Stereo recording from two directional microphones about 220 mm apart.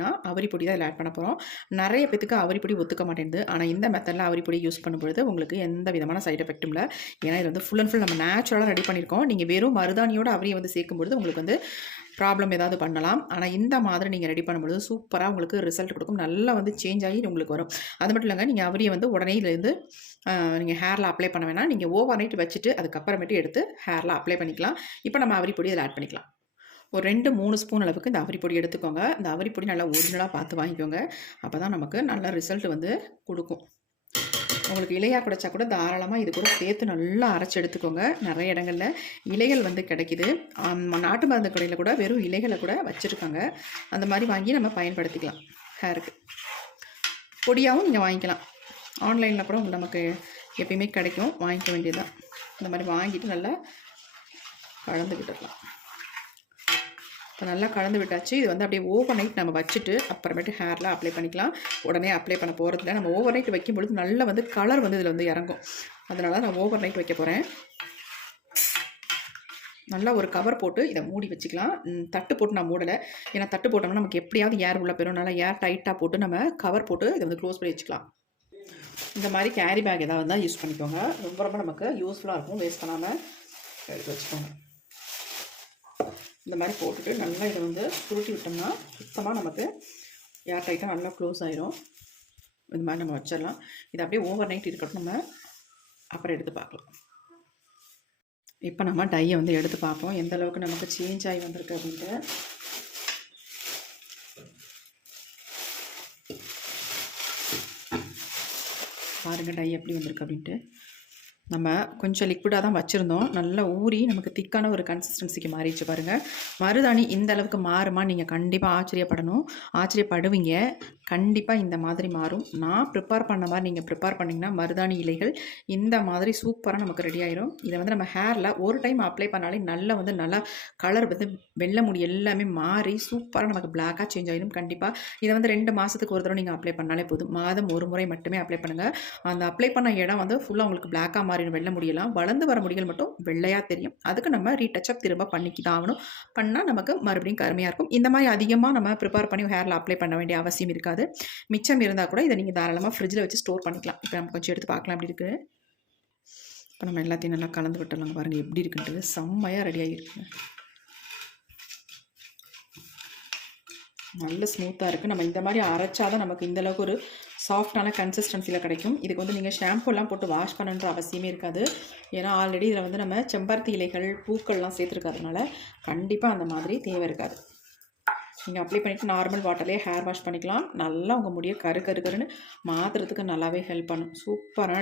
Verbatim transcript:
அவரிப்பொடி தான் இதில் ஆட் பண்ண போகிறோம். நிறைய பேத்துக்கு அவரிப்பொடி ஒத்துக்க மாட்டேங்குது. ஆனால் இந்த மெத்தடில் அவரிப்பொடி யூஸ் பண்ணும்பொழுது உங்களுக்கு எந்த விதமான சைட் எஃபெக்ட்டும் இல்லை. ஏன்னா இது வந்து ஃபுல் அண்ட் ஃபுல் நம்ம நேச்சுரலாக ரெடி பண்ணியிருக்கோம். நீங்கள் வெறும் மருதாணியோட அவரியை வந்து சேர்க்கும்பொழுது உங்களுக்கு வந்து ப்ராப்ளம் ஏதாவது பண்ணலாம். ஆனால் இந்த மாதிரி நீங்கள் ரெடி பண்ணும்பொழுது சூப்பராக உங்களுக்கு ரிசல்ட் கொடுக்கும். நல்லா வந்து சேஞ்ச் ஆகி உங்களுக்கு வரும். அது மட்டும் இல்லைங்க, நீங்கள் அவரியை வந்து உடனே இதுலேருந்து நீங்கள் ஹேரில் அப்ளை பண்ண வேணாம். நீங்கள் ஓவர் நைட் வச்சுட்டு அதுக்கப்புறமேட்டு எடுத்து ஹேரில் அப்ளை பண்ணிக்கலாம். இப்போ நம்ம அவரிப்பொடி இதில் ஆட் பண்ணிக்கலாம். ஒரு ரெண்டு மூணு ஸ்பூன் அளவுக்கு இந்த அவரிப்பொடி எடுத்துக்கோங்க. இந்த அவரிப்பொடி நல்லா ஒரிஜினலாக பார்த்து வாங்கிக்கோங்க. அப்போ தான் நமக்கு நல்ல ரிசல்ட் வந்து கொடுக்கும். உங்களுக்கு இலையாக கிடைச்சா கூட தாராளமாக இது கூட சேர்த்து நல்லா அரைச்சி எடுத்துக்கோங்க. நிறைய இடங்களில் இலைகள் வந்து கிடைக்கிது. நாட்டு மருந்து கடையில் கூட வெறும் இலைகளை கூட வச்சுருக்காங்க. அந்த மாதிரி வாங்கி நம்ம பயன்படுத்திக்கலாம். ஹேருக்கு பொடியாகவும் நீங்கள் வாங்கிக்கலாம். ஆன்லைனில் கூட நமக்கு எப்பயுமே கிடைக்கும், வாங்கிக்க வேண்டியதுதான். இந்த மாதிரி வாங்கிட்டு நல்லா கலந்து விட்டுடலாம். இப்போ நல்லா கலந்து விட்டாச்சு. இது வந்து அப்படியே ஓவர் நைட் நம்ம வச்சுட்டு அப்புறமேட்டு ஹேரில் அப்ளை பண்ணிக்கலாம். உடனே அப்ளை பண்ண போகிறதில்ல. நம்ம ஓவர் நைட் வைக்கும் பொழுது நல்லா வந்து கலர் வந்து இதில் வந்து இறங்கும். அதனால நான் ஓவர் நைட் வைக்க போகிறேன். நல்லா ஒரு கவர் போட்டு இதை மூடி வச்சுக்கலாம். தட்டு போட்டு நான் மூடலை. ஏன்னா தட்டு போட்டோம்னா நமக்கு எப்படியாவது ஏர் உள்ள போயிடும். நல்லா ஏர் டைட்டாக போட்டு நம்ம கவர் போட்டு இதை வந்து க்ளோஸ் பண்ணி வச்சுக்கலாம். இந்த மாதிரி கேரி பேக் ஏதாவது தான் யூஸ் பண்ணிக்கோங்க. ரொம்ப ரொம்ப நமக்கு யூஸ்ஃபுல்லாக இருக்கும். வேஸ்ட் பண்ணாமல் எடுத்து வச்சுக்கோங்க. இந்த மாதிரி போட்டுட்டு நல்லா இதை வந்து சுருட்டி விட்டோம்னா சுத்தமாக நமக்கு ஏர் டைட்டாக நல்லா க்ளோஸ் ஆகிரும். இந்த மாதிரி நம்ம வச்சிடலாம். இது அப்படியே ஓவர் நைட் இருக்கட்டும். நம்ம அப்புறம் எடுத்து பார்க்கலாம். இப்போ நம்ம டையை வந்து எடுத்து பார்ப்போம் எந்த அளவுக்கு நமக்கு சேஞ்ச் ஆகி வந்திருக்கு அப்படின்ட்டு. பாருங்கள் டை எப்படி வந்திருக்கு அப்படின்ட்டு. நம்ம கொஞ்சம் லிக்விடாக தான் வச்சுருந்தோம். நல்லா ஊறி நமக்கு திக்கான ஒரு கன்சிஸ்டன்சிக்கு மாறிடுச்சு பாருங்கள். மருதாணி இந்த அளவுக்கு மாறுமா நீங்கள் கண்டிப்பாக ஆச்சரியப்படணும். ஆச்சரியப்படுவீங்க. கண்டிப்பாக இந்த மாதிரி மாறும். நான் ப்ரிப்பேர் பண்ண மாதிரி நீங்கள் ப்ரிப்பேர் பண்ணிங்கன்னா மருதாணி இலைகள் இந்த மாதிரி சூப்பராக நமக்கு ரெடி ஆயிரும். இதை வந்து நம்ம ஹேரில் ஒரு டைம் அப்ளை பண்ணாலே நல்லா வந்து நல்லா கலர் வந்து வெள்ளை முடி எல்லாமே மாறி சூப்பராக நமக்கு பிளாக்காக சேஞ்ச் ஆகிடும். கண்டிப்பாக இதை வந்து ரெண்டு மாதத்துக்கு ஒரு தடவை நீங்கள் அப்ளை பண்ணாலே போதும். மாதம் ஒரு முறை மட்டுமே அப்ளை பண்ணுங்கள். அந்த அப்ளை பண்ண இடம் வந்து ஃபுல்லாக உங்களுக்கு பிளாக்காக மாறி வெள்ளை முடியலாம். வளர்ந்து வர முடிகள் மட்டும் வெள்ளையாக தெரியும். அதுக்கு நம்ம ரீடச்சப் திரும்ப பண்ணிக்கி தான் ஆகணும். பண்ணால் நமக்கு மறுபடியும் கருமையாக இருக்கும். இந்த மாதிரி அதிகமாக நம்ம ப்ரிப்பேர் பண்ணி ஹேரில் அப்ளை பண்ண வேண்டிய அவசியம் இருக்காது. மிச்சம் இருந்தால் கூட இதை நீங்கள் தாராளமாக ஃப்ரிட்ஜில் வச்சு ஸ்டோர் பண்ணிக்கலாம். இப்போ நம்ம கொஞ்சம் எடுத்து பார்க்கலாம் எப்படி இருக்குது. இப்போ நம்ம எல்லாத்தையும் நல்லா கலந்து விட்டுடலாம். பாருங்கள் எப்படி இருக்குன்றது செம்மையாக ரெடி ஆகிருக்கு. நல்ல ஸ்மூத்தாக இருக்குது. நம்ம இந்த மாதிரி அரைச்சாதான் நமக்கு இந்தளவுக்கு ஒரு சாஃப்டான கன்சிஸ்டன்சியில் கிடைக்கும். இதுக்கு வந்து நீங்கள் ஷாம்புலாம் போட்டு வாஷ் பண்ணுன்ற அவசியமே இருக்காது. ஏன்னா ஆல்ரெடி இதில் வந்து நம்ம செம்பருத்தி இலைகள் பூக்கள்லாம் சேர்த்துருக்காதனால கண்டிப்பாக அந்த மாதிரி தேவை இருக்காது. நீங்கள் அப்ளை பண்ணிவிட்டு நார்மல் வாட்டர்லேயே ஹேர் வாஷ் பண்ணிக்கலாம். நல்லா உங்கள் முடியை கரு கரு கருன்னு மாற்றுறதுக்கு நல்லாவே ஹெல்ப் பண்ணும். சூப்பரான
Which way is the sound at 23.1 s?
40° left (ahead or behind).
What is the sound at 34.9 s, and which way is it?
Speech, 40° left (ahead or behind).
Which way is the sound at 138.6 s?
40° left (ahead or behind).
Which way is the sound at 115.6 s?
40° left (ahead or behind).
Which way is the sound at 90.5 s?
30° left (ahead or behind).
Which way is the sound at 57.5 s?
40° left (ahead or behind).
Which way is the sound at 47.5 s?
45° left (ahead or behind).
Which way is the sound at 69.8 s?
45° left (ahead or behind).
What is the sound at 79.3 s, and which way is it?
Speech, 35° left (ahead or behind).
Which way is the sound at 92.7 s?
40° left (ahead or behind).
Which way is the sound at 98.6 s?
35° left (ahead or behind).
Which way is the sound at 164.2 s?
35° left (ahead or behind).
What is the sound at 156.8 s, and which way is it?
Speech, 40° left (ahead or behind).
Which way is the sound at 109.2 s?
35° left (ahead or behind).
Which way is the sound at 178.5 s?
30° left (ahead or behind).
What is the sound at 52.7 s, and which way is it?
Speech, 35° left (ahead or behind).